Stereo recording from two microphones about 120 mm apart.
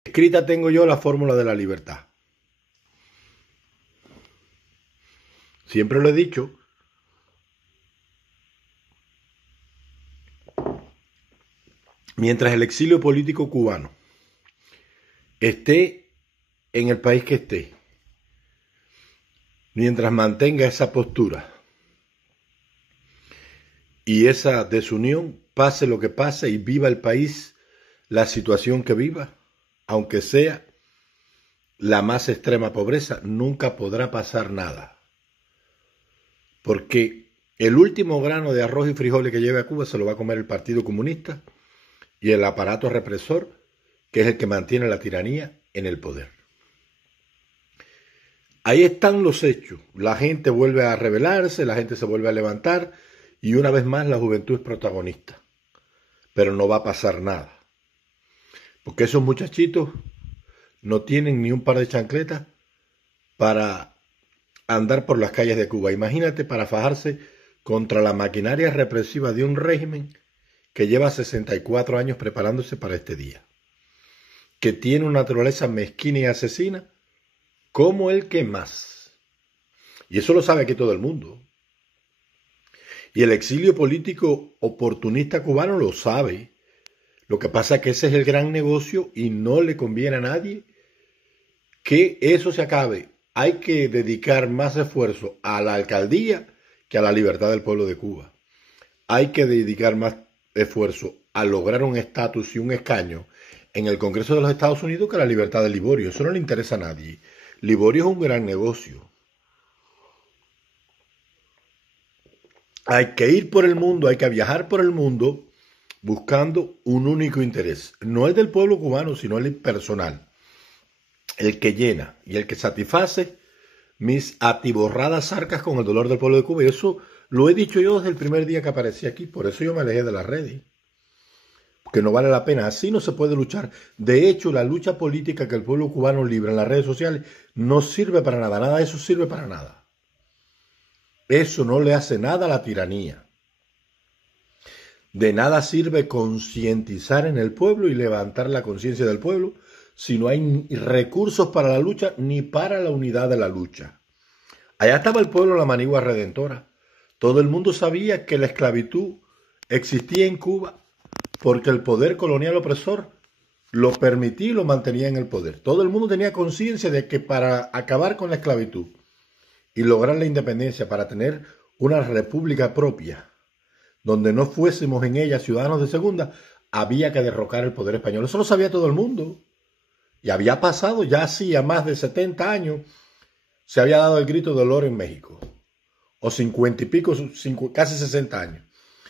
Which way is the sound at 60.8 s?
Centre (ahead or behind).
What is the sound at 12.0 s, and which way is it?
Speech, centre (ahead or behind).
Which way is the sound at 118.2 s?
10° right (ahead or behind).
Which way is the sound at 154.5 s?
Centre (ahead or behind).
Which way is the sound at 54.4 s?
15° left (ahead or behind).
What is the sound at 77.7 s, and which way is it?
Speech, 10° left (ahead or behind).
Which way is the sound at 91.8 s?
Centre (ahead or behind).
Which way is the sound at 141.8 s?
Centre (ahead or behind).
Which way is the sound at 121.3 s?
10° right (ahead or behind).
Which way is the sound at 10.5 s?
20° right (ahead or behind).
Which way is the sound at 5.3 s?
5° right (ahead or behind).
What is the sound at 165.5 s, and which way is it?
Speech, centre (ahead or behind).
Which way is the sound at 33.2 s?
10° left (ahead or behind).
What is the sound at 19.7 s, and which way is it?
Speech, centre (ahead or behind).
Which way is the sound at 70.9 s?
Centre (ahead or behind).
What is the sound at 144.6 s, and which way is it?
Speech, centre (ahead or behind).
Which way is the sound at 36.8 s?
10° right (ahead or behind).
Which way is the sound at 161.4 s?
Centre (ahead or behind).